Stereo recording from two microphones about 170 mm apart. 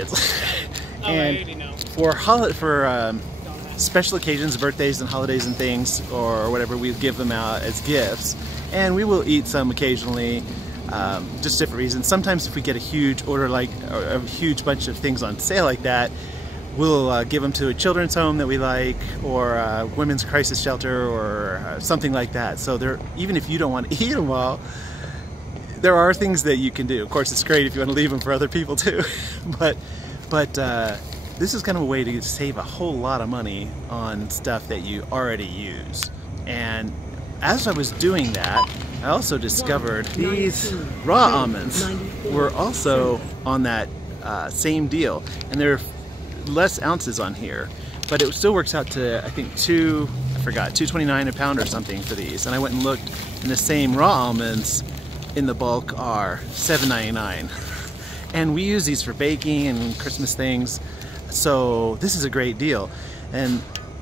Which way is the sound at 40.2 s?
10° left (ahead or behind).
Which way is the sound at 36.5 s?
10° right (ahead or behind).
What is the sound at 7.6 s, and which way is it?
Speech, 15° right (ahead or behind).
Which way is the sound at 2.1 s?
10° right (ahead or behind).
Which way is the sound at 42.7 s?
Centre (ahead or behind).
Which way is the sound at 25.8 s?
15° right (ahead or behind).